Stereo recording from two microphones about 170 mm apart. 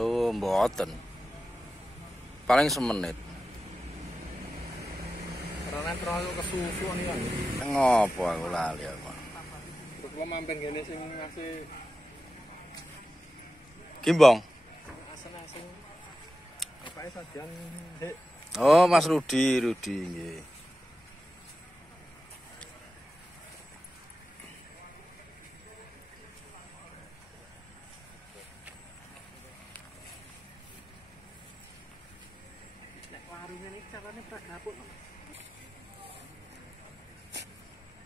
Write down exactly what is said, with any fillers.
Oh, mboten. Paling semenit. Karena terlalu kesusu nih kan. Ngopo aku lali aku. Terus lo mampir gini sing ngasih Gimbong. Asen-asen. Bapake Sadian Hek. Oh, Mas Rudi, Rudi nggih. Nek warunge iki carane pragapuk.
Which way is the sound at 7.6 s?
5° left (ahead or behind).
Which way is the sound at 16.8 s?
20° left (ahead or behind).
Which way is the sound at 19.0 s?
Centre (ahead or behind).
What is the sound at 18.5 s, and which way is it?
Speech, centre (ahead or behind).